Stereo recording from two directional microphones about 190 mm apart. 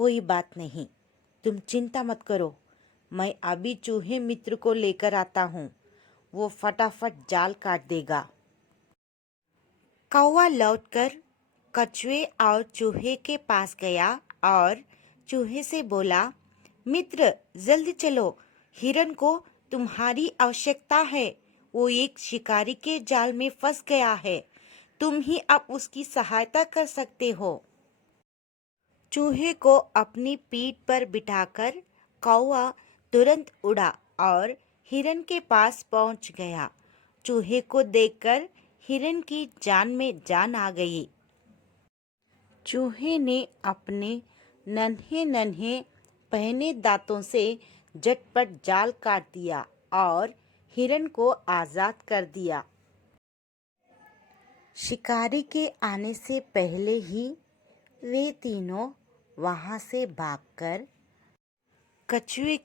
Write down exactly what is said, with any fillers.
कोई बात नहीं, तुम चिंता मत करो, मैं अभी चूहे मित्र को लेकर आता हूँ, वो फटाफट जाल काट देगा। कौवा लौटकर कछुए और चूहे के पास गया और चूहे से बोला, मित्र जल्दी चलो, हिरन को तुम्हारी आवश्यकता है, वो एक शिकारी के जाल में फंस गया है, तुम ही अब उसकी सहायता कर सकते हो। चूहे को अपनी पीठ पर बिठाकर कौवा तुरंत उड़ा और हिरन के पास पहुंच गया। चूहे को देखकर हिरन की जान में जान आ गई। चूहे ने अपने नन्हे नन्हे पहने दांतों से झटपट जाल काट दिया और हिरन को आज़ाद कर दिया। शिकारी के आने से पहले ही वे तीनों वहाँ से भागकर कछुए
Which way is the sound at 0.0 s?
30° left (ahead or behind).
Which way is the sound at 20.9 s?
35° left (ahead or behind).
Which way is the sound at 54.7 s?
15° left (ahead or behind).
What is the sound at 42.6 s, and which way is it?
A woman's voice, 25° left (ahead or behind).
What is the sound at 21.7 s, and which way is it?
Speech, 35° left (ahead or behind).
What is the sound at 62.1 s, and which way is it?
Speech, 40° left (ahead or behind).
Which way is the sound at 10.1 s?
40° left (ahead or behind).